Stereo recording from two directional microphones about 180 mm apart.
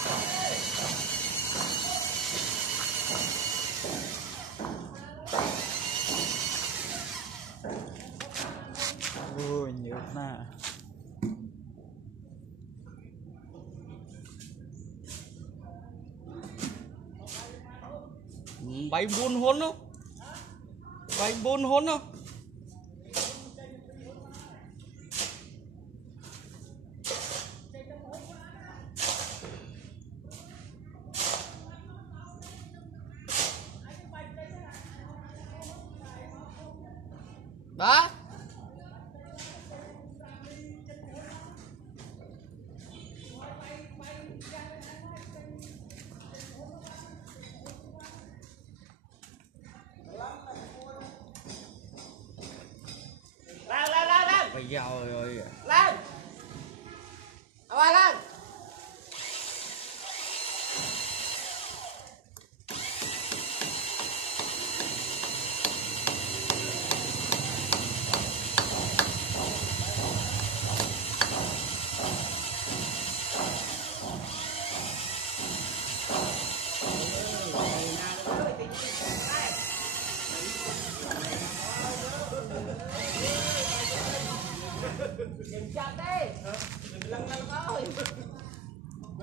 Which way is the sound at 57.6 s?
55° right (ahead or behind).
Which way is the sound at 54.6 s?
40° left (ahead or behind).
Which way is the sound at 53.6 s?
45° right (ahead or behind).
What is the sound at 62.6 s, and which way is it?
Tools, 35° left (ahead or behind).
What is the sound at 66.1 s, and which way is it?
Printer, 35° left (ahead or behind).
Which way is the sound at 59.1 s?
30° left (ahead or behind).